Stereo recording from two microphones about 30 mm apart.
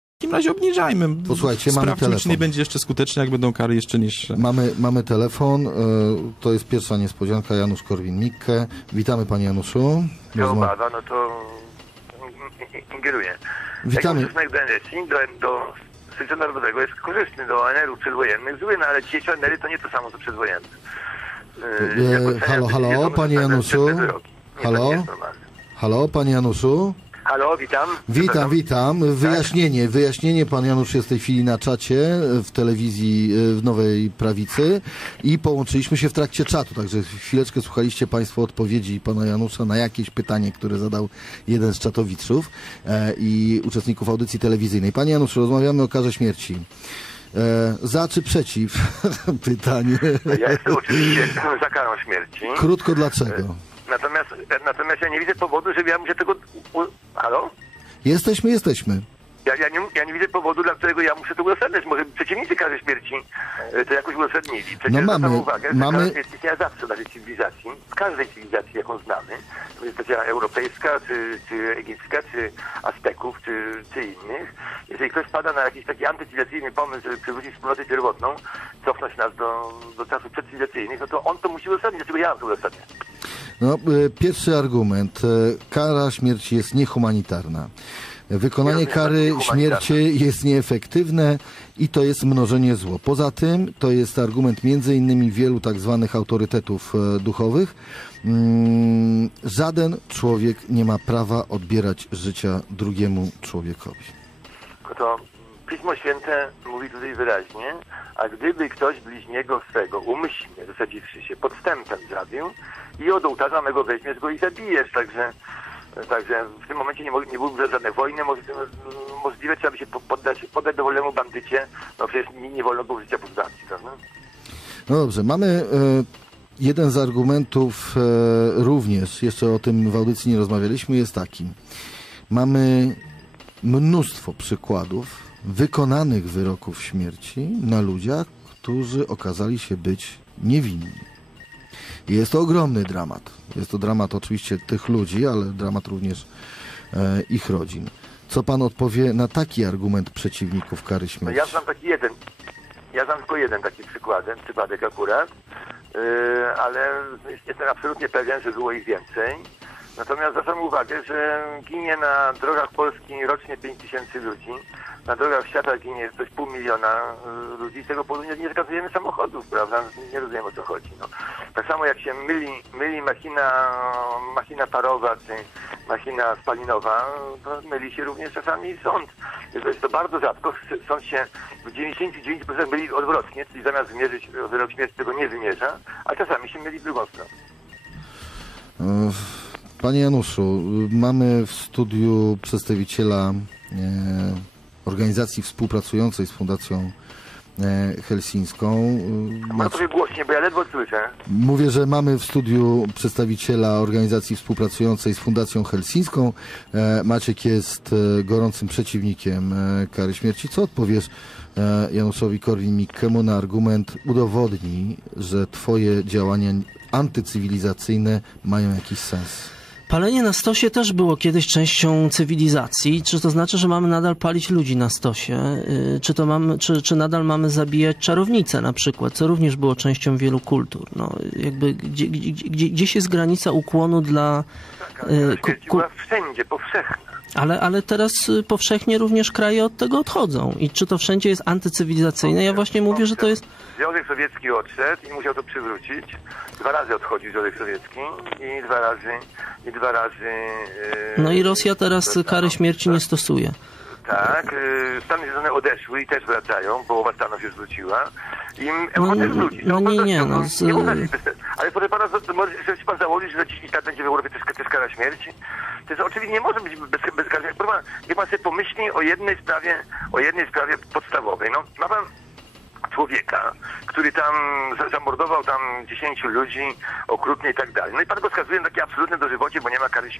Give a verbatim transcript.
W takim razie obniżajmy. Posłuchajcie, mamy telefon. Czy nie będzie jeszcze skuteczne, jak będą kary jeszcze niższe. Mamy, mamy telefon. To jest pierwsza niespodzianka. Janusz Korwin-Mikke. Witamy, panie Januszu. Rozma- no to ingeruję. Witamy. Stosunek do N S I, do, do systemu narodowego jest korzystny do O N R-ów przedwojennych. Zły, no ale dzisiejsze O N R-y to nie to samo, co przedwojenne. Yy, halo, halo, panie Januszu. Halo? Halo, panie Januszu. Halo, witam. Witam, witam. Wyjaśnienie, wyjaśnienie. Pan Janusz jest w tej chwili na czacie w telewizji w Nowej Prawicy i połączyliśmy się w trakcie czatu, także chwileczkę słuchaliście państwo odpowiedzi pana Janusza na jakieś pytanie, które zadał jeden z czatowiczów e, i uczestników audycji telewizyjnej. Panie Januszu, rozmawiamy o karze śmierci. E, za czy przeciw? Pytanie. Ja jestem oczywiście za karą śmierci. Krótko dlaczego? Natomiast, natomiast ja nie widzę powodu, żeby ja muszę tego... U... Halo? Jesteśmy, jesteśmy. Ja, ja, nie, ja nie widzę powodu, dla którego ja muszę to uzasadniać. Może przeciwnicy kary śmierci to jakoś uzasadnili. Przecież no mamy, uwagę, że mamy... kara śmierci istniała zawsze w naszej cywilizacji, w każdej cywilizacji, jaką znamy, cywilizacja europejska, czy, czy egipska, czy Azteków, czy, czy innych. Jeżeli ktoś spada na jakiś taki antycywilizacyjny pomysł, żeby przywrócić wspólnotę pierwotną, cofnąć nas do, do czasów przedcywilizacyjnych, no to on to musi uzasadnić, dlaczego ja mam to uzasadniać. No, pierwszy argument. Kara śmierci jest niehumanitarna. Wykonanie kary śmierci jest nieefektywne i to jest mnożenie zło. Poza tym to jest argument między innymi wielu tak zwanych autorytetów duchowych. Żaden człowiek nie ma prawa odbierać życia drugiemu człowiekowi. To Pismo Święte mówi tutaj wyraźnie, a gdyby ktoś bliźniego swego umyślnie zasadziwszy się podstępem zrabił i od ołtarza mego weźmiesz go i zabijesz, także Także w tym momencie nie, nie byłyby żadne wojny możliwe, trzeba by się poddać, poddać dowolnemu bandycie, no przecież nie, nie wolno było życia pozbawić, prawda? No dobrze, mamy e, jeden z argumentów e, również, jeszcze o tym w audycji nie rozmawialiśmy, jest taki. Mamy mnóstwo przykładów wykonanych wyroków śmierci na ludziach, którzy okazali się być niewinni. I jest to ogromny dramat. Jest to dramat oczywiście tych ludzi, ale dramat również e, ich rodzin. Co pan odpowie na taki argument przeciwników kary śmierci? No ja znam taki jeden, ja znam tylko jeden taki przykładem, przypadek akurat, yy, ale jestem absolutnie pewien, że było ich więcej. Natomiast zwracam uwagę, że ginie na drogach Polski rocznie pięć tysięcy ludzi. Na drogach świata ginie coś pół miliona ludzi. Z tego powodu nie, nie zakazujemy samochodów, prawda? Nie rozumiem, o co chodzi. No. Tak samo jak się myli, myli machina, machina parowa czy machina spalinowa, to myli się również czasami sąd. To jest to bardzo rzadko. Sąd się w dziewięćdziesięciu dziewięciu procentach myli odwrotnie, czyli zamiast wymierzyć wyrok śmierci, tego nie wymierza, a czasami się myli w drugą stronę. Panie Januszu, mamy w studiu przedstawiciela e, organizacji współpracującej z Fundacją e, Helsińską. Może trochę głośniej, bo ja ledwo słyszę. Mówię, że mamy w studiu przedstawiciela organizacji współpracującej z Fundacją Helsińską. E, Maciek jest e, gorącym przeciwnikiem e, kary śmierci. Co odpowiesz e, Januszowi Korwin-Mikkemu na argument udowodnij, że twoje działania antycywilizacyjne mają jakiś sens? Palenie na stosie też było kiedyś częścią cywilizacji. Czy to znaczy, że mamy nadal palić ludzi na stosie? Czy, to mamy, czy, czy nadal mamy zabijać czarownice na przykład, co również było częścią wielu kultur? No, jakby gdzie, gdzie, gdzieś jest granica ukłonu dla... Tak, ale ku, ku... wszędzie, powszechna. Ale, ale teraz powszechnie również kraje od tego odchodzą. I czy to wszędzie jest antycywilizacyjne? Ja właśnie mówię, że to jest... Związek Sowiecki odszedł i musiał to przywrócić. Dwa razy odchodził Związek Sowiecki i dwa razy... I dwa razy yy, no i Rosja teraz kary śmierci nie stosuje. Tak, yy, Stany Zjednoczone odeszły i też wracają, połowa Stanów już wróciła. I no, też wróci. No nie, nie, no. Z... nie ale proszę pana, że pan założyć, że za dziesięć lat będzie w Europie też, też kara śmierci? To jest oczywiście nie może być bez, bezkarnie. Niech pan sobie pomyśli o jednej sprawie, o jednej sprawie podstawowej. No, ma pan człowieka, który tam zamordował tam dziesięciu ludzi, okrutnie i tak dalej. No i pan go skazuje na takie absolutne dożywocie, bo nie ma kary śmierci.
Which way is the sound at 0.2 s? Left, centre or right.
Centre.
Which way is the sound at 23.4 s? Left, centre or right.
Centre.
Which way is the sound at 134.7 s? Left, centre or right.
Centre.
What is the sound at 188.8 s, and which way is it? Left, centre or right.
Speech, centre.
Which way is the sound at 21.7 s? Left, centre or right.
Centre.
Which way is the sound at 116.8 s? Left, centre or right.
Centre.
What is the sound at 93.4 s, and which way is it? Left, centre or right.
Speech, centre.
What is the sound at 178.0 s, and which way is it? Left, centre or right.
Speech, left.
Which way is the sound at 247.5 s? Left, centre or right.
Left.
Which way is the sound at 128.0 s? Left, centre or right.
Centre.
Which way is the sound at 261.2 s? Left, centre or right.
Centre.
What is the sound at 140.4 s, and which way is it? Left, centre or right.
Speech, centre.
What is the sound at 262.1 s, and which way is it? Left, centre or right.
Speech, centre.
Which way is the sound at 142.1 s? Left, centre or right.
Centre.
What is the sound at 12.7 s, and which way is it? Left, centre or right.
Speech, centre.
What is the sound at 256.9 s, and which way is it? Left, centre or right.
Speech, centre.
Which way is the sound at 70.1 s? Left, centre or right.
Centre.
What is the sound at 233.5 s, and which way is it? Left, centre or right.
Speech, centre.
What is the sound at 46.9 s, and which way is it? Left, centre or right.
Speech, centre.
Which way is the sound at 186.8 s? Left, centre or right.
Left.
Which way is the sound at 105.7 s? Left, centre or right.
Left.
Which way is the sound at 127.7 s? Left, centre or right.
Centre.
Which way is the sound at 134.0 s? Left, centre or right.
Centre.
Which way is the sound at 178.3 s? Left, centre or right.
Centre.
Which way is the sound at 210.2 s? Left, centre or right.
Centre.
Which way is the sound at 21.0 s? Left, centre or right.
Centre.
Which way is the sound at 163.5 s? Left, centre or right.
Centre.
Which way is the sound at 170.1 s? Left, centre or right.
Centre.